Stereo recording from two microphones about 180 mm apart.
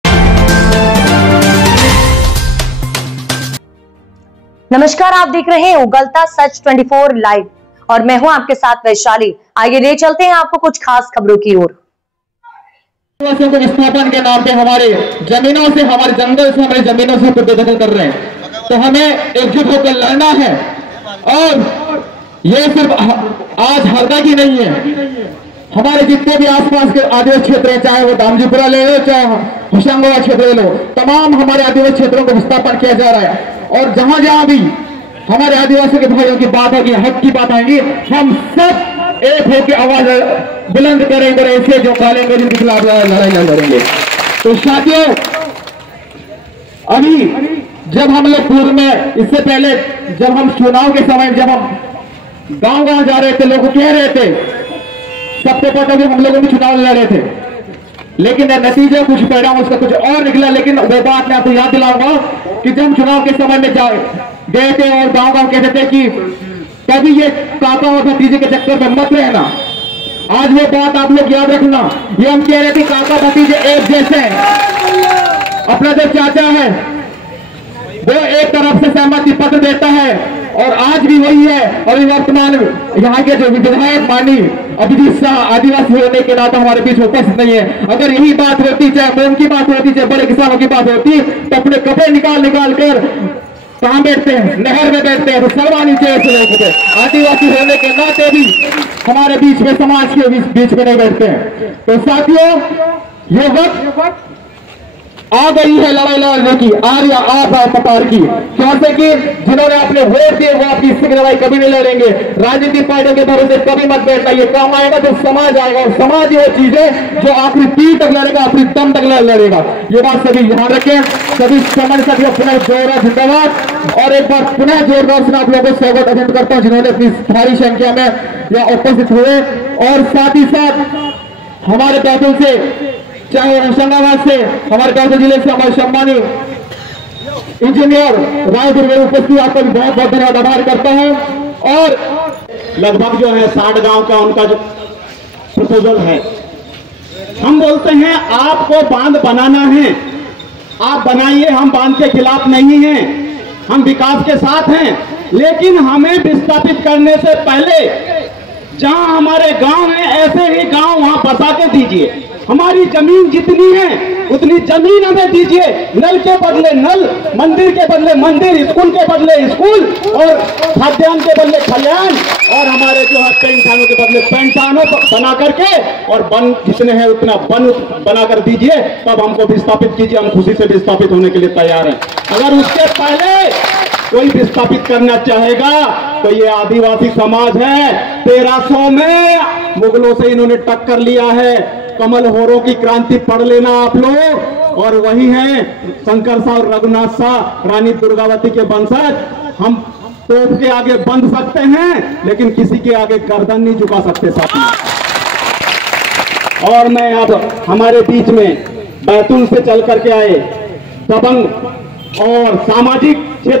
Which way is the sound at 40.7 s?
45° right (ahead or behind).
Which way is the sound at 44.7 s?
30° right (ahead or behind).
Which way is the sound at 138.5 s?
45° right (ahead or behind).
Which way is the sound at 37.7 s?
45° right (ahead or behind).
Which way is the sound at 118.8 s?
35° right (ahead or behind).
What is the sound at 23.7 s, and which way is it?
A man's voice, 40° right (ahead or behind).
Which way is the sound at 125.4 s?
50° right (ahead or behind).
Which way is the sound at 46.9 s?
10° right (ahead or behind).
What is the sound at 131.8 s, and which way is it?
A man's voice, 45° right (ahead or behind).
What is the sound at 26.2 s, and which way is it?
A man's voice, 45° right (ahead or behind).